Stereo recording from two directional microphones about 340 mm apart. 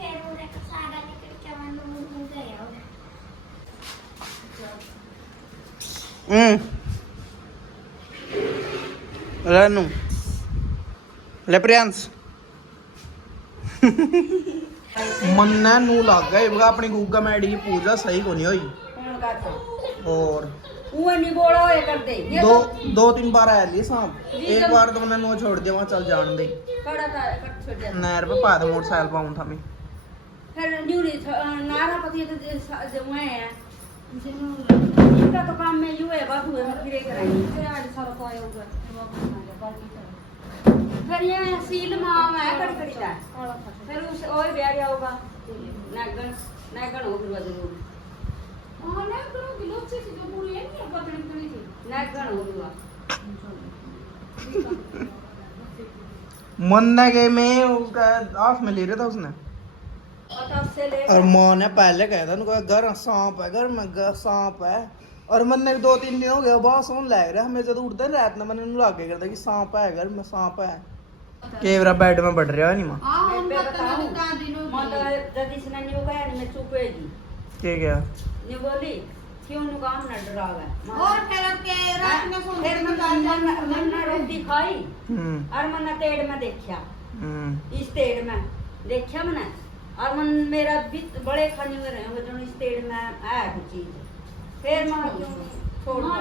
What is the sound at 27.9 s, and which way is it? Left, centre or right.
A man's voice, centre.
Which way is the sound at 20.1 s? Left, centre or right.
Centre.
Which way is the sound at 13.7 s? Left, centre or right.
Centre.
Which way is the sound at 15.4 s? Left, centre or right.
Centre.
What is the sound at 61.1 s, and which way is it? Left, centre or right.
A man's voice, left.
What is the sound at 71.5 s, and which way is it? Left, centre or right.
A man's voice, centre.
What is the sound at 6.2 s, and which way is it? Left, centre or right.
Speech, centre.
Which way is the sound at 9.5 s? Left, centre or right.
Centre.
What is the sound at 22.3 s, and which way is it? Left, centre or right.
A man's voice, centre.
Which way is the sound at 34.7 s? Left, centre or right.
Centre.